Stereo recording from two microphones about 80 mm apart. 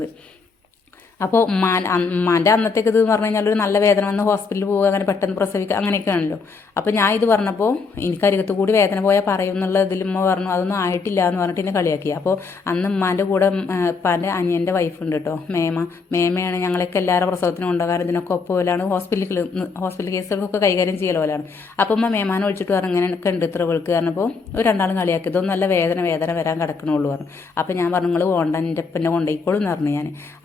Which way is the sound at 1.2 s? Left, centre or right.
Left.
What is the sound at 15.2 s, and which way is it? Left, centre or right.
Speech, left.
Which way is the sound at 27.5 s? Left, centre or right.
Left.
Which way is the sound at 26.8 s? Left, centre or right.
Centre.